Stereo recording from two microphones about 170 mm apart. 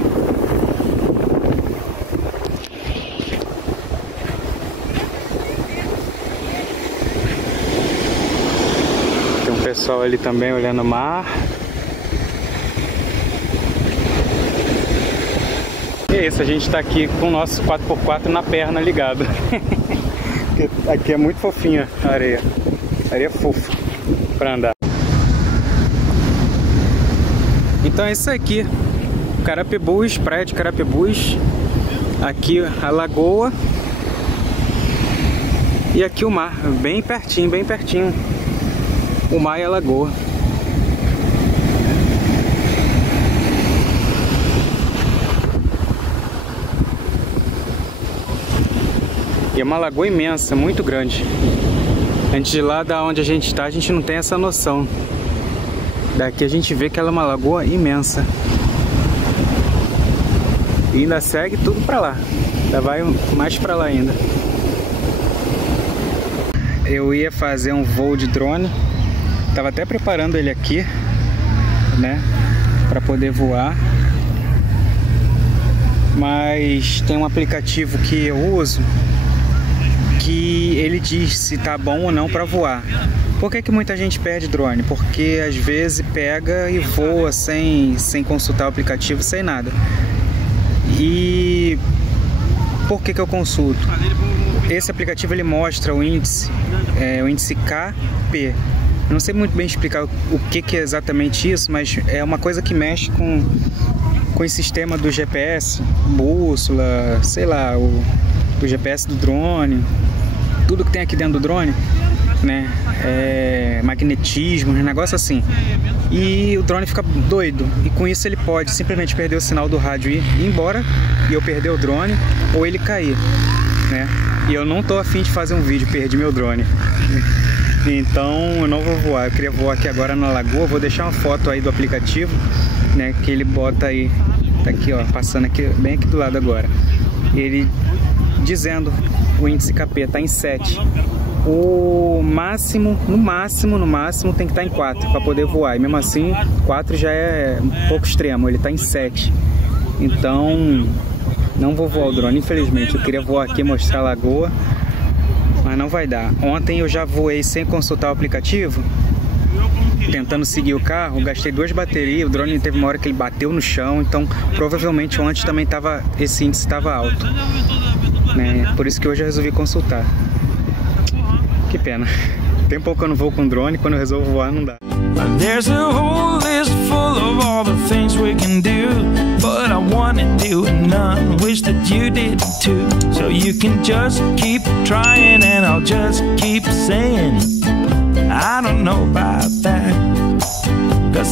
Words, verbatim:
Tem um pessoal ali também olhando o mar. E é isso, a gente tá aqui com o nosso quatro por quatro na perna ligado. Aqui é muito fofinha a areia. A areia é fofa pra andar. Então é isso aqui. Carapebus, praia de Carapebus. Aqui a lagoa. E aqui o mar, bem pertinho, bem pertinho. O mar e a lagoa. E é uma lagoa imensa, muito grande. Antes de lá da onde a gente está, a gente não tem essa noção. Daqui a gente vê que ela é uma lagoa imensa. E ainda segue tudo pra lá. Ainda vai mais pra lá ainda. Eu ia fazer um voo de drone. Tava até preparando ele aqui, né, pra poder voar. Mas tem um aplicativo que eu uso que ele diz se tá bom ou não para voar. Por que que muita gente perde drone? Porque às vezes pega e voa sem, sem consultar o aplicativo, sem nada. E por que que eu consulto? Esse aplicativo ele mostra o índice, é, o índice K P. Não sei muito bem explicar o que que é exatamente isso, mas é uma coisa que mexe com, com o sistema do G P S, bússola, sei lá, o, o G P S do drone. Tudo que tem aqui dentro do drone, né, é, magnetismo, um negócio assim. E o drone fica doido, e com isso ele pode simplesmente perder o sinal do rádio e ir embora, e eu perder o drone, ou ele cair, né. E eu não tô afim de fazer um vídeo, perdi meu drone. Então eu não vou voar, eu queria voar aqui agora na lagoa. Vou deixar uma foto aí do aplicativo, né, que ele bota aí, tá aqui ó, passando aqui, bem aqui do lado agora. Ele dizendo o índice K P tá em sete. O máximo, no máximo, no máximo tem que estar em quatro para poder voar. E mesmo assim, quatro já é um pouco extremo, ele tá em sete. Então, não vou voar o drone, infelizmente. Eu queria voar aqui e mostrar a lagoa, mas não vai dar. Ontem eu já voei sem consultar o aplicativo, tentando seguir o carro, gastei duas baterias, o drone teve uma hora que ele bateu no chão, então provavelmente ontem também tava, esse índice estava alto, né? Por isso que hoje eu resolvi consultar. Que pena. Tem pouco que eu não vou com drone, quando eu resolvo voar não dá. There's a whole list full of all the things we can do, but I wanna do none, wish that you did too. So you can just keep trying and I'll just keep saying I don't know about that.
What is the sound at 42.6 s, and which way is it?
Waves, 75° left (ahead or behind).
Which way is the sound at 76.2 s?
5° right (ahead or behind).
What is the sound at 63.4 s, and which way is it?
Speech, 10° right (ahead or behind).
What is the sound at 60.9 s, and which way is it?
Speech, 15° left (ahead or behind).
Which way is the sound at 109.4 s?
Centre (ahead or behind).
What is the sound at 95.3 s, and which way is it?
Speech, centre (ahead or behind).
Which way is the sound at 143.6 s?
10° right (ahead or behind).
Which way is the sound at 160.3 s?
5° right (ahead or behind).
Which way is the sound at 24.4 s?
5° left (ahead or behind).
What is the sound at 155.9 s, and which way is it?
Speech, 10° right (ahead or behind).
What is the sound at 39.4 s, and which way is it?
Speech, 5° right (ahead or behind).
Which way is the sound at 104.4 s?
Centre (ahead or behind).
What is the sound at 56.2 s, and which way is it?
Speech, 20° left (ahead or behind).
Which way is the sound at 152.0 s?
10° right (ahead or behind).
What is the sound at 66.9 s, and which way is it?
Speech, 5° left (ahead or behind).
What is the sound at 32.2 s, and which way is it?
Speech, 10° right (ahead or behind).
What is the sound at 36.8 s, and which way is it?
Speech, 15° left (ahead or behind).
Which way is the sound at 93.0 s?
Centre (ahead or behind).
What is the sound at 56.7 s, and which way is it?
Speech, centre (ahead or behind).